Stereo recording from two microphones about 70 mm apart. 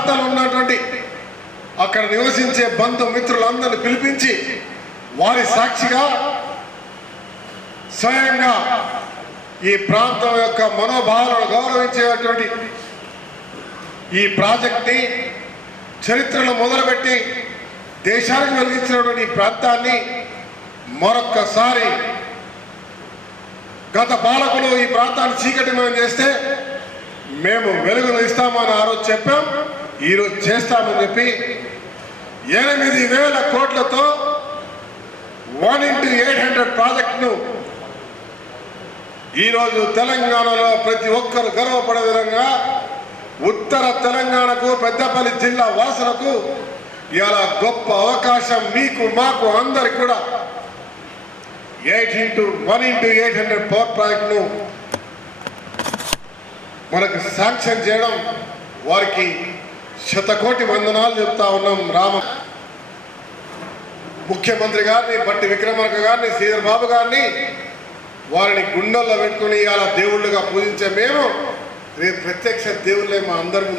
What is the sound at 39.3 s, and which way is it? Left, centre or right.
A man's voice, centre.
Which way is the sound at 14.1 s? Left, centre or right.
Centre.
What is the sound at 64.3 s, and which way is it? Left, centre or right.
A man's voice, centre.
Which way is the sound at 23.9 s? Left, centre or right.
Centre.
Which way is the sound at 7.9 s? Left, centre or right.
Centre.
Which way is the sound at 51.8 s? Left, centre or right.
Centre.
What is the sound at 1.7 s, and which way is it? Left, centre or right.
A man's voice, centre.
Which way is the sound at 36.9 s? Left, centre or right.
Centre.